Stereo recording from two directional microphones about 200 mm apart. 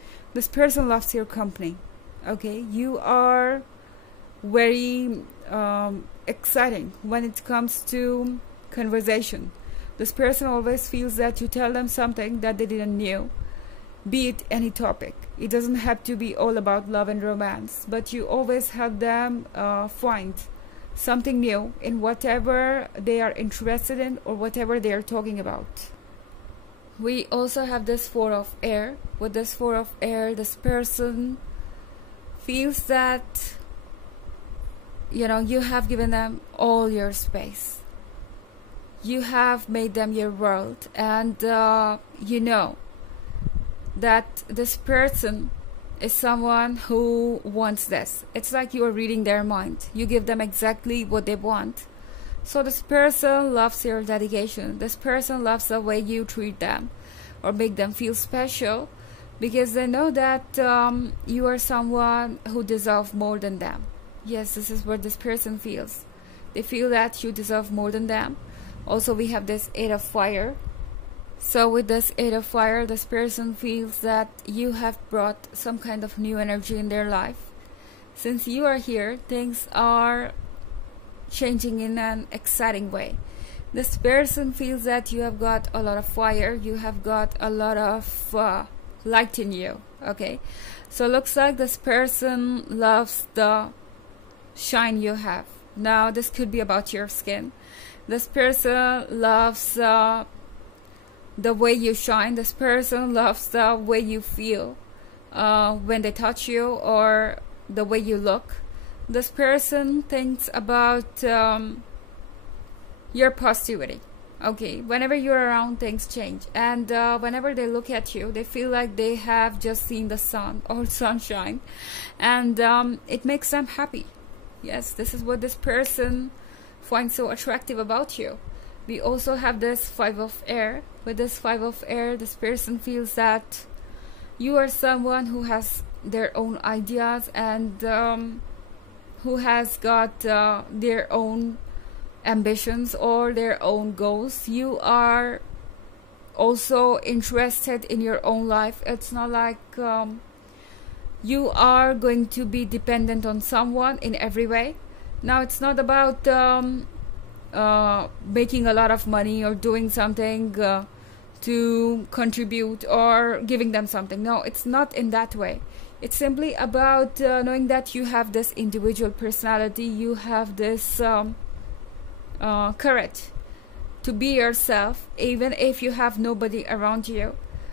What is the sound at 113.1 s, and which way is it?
A woman's voice, 55° left (ahead or behind).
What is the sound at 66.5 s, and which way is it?
Owl, 50° left (ahead or behind).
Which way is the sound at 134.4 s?
55° left (ahead or behind).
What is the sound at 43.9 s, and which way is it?
A woman's voice, 55° left (ahead or behind).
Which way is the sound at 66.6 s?
55° left (ahead or behind).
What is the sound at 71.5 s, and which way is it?
A woman's voice, 50° left (ahead or behind).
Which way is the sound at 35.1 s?
55° left (ahead or behind).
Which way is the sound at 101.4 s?
55° left (ahead or behind).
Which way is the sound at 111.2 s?
55° left (ahead or behind).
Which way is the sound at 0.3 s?
50° left (ahead or behind).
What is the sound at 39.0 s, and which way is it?
A woman's voice, 55° left (ahead or behind).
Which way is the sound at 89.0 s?
50° left (ahead or behind).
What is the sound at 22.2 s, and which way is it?
A woman's voice, 50° left (ahead or behind).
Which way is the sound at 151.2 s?
55° left (ahead or behind).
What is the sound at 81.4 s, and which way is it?
A woman's voice, 50° left (ahead or behind).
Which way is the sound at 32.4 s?
50° left (ahead or behind).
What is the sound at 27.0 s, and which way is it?
A woman's voice, 55° left (ahead or behind).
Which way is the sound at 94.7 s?
55° left (ahead or behind).